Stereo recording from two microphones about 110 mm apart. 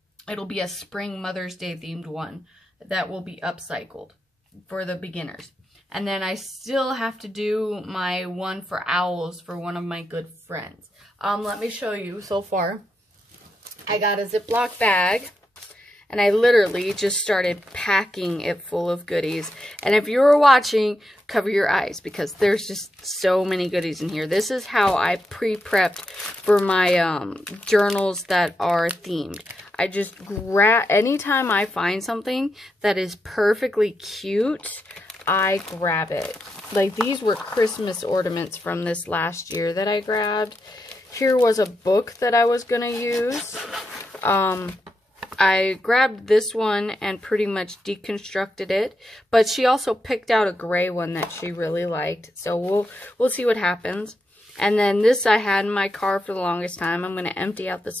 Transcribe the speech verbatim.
It'll be a spring Mother's Day themed one that will be upcycled for the beginners. And then I still have to do my one for owls for one of my good friends. Um, let me show you so far. I got a Ziploc bag, and I literally just started packing it full of goodies. And if you were watching, cover your eyes because there's just so many goodies in here. This is how I pre-prepped for my um, journals that are themed. I just grab, anytime I find something that is perfectly cute, I grab it. Like these were Christmas ornaments from this last year that I grabbed. Here was a book that I was going to use. Um, I grabbed this one and pretty much deconstructed it. But she also picked out a gray one that she really liked. So we'll, we'll see what happens. And then this I had in my car for the longest time. I'm going to empty out the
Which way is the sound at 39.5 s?
35° left (ahead or behind).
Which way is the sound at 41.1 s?
30° left (ahead or behind).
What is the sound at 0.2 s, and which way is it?
Speech, 5° left (ahead or behind).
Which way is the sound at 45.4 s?
5° left (ahead or behind).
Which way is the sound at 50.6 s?
15° left (ahead or behind).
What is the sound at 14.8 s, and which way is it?
Speech, 10° left (ahead or behind).